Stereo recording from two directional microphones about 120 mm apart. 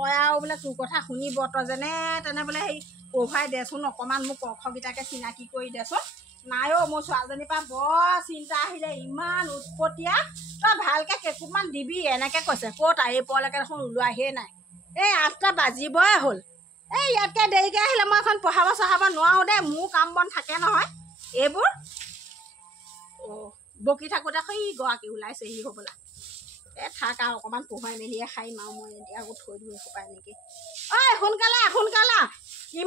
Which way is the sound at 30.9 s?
20° left (ahead or behind).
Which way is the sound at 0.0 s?
25° left (ahead or behind).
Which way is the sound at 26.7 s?
15° left (ahead or behind).